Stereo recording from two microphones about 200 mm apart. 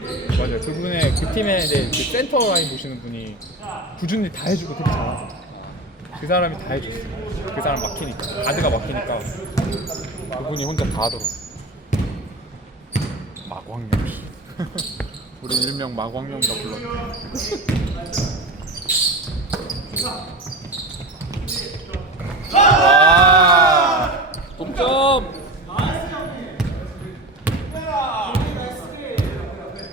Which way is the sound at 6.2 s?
45° left (ahead or behind).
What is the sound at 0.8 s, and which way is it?
Speech, 45° left (ahead or behind).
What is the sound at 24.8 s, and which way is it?
Basketball bounce, 25° left (ahead or behind).